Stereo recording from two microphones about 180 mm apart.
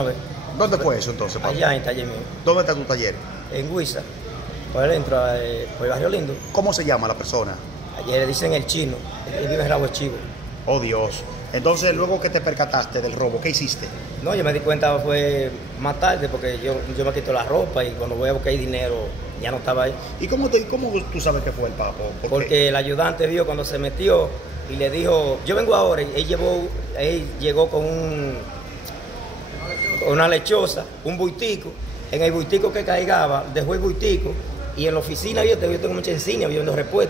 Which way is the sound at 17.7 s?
5° left (ahead or behind).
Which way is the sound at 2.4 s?
30° left (ahead or behind).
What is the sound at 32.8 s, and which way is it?
A man's voice, 15° left (ahead or behind).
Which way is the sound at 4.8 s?
15° left (ahead or behind).